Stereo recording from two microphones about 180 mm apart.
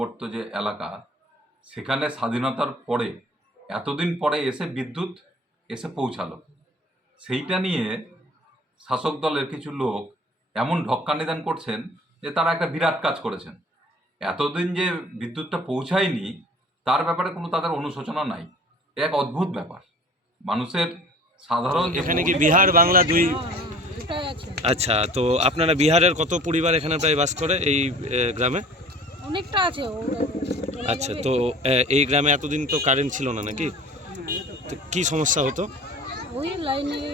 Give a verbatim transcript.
করতো যে এলাকা, সেখানে স্বাধীনতার পরে এতদিন পরে এসে বিদ্যুৎ এসে পৌঁছালো, সেইটা নিয়ে শাসক দলের কিছু লোক এমন ঢক্কা নিদান করছেন যে তারা একটা বিরাট কাজ করেছেন। এতদিন যে বিদ্যুৎটা পৌঁছায়নি তার ব্যাপারে কোনো তাদের অনুশোচনা নাই। এক অদ্ভুত ব্যাপার, মানুষের সাধারণ। এখানে কি বিহার বাংলা দুই? আচ্ছা, তো আপনারা বিহারের কত পরিবার এখানে প্রায় বাস করে এই গ্রামে? অনেকটা আছে। আচ্ছা, তো এই গ্রামে এতদিন তো কারেন্ট ছিল না নাকি? তো কি সমস্যা হতো? ওই লাইনে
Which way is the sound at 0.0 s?
5° right (ahead or behind).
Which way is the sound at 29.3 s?
30° right (ahead or behind).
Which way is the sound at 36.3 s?
30° right (ahead or behind).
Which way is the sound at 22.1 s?
50° right (ahead or behind).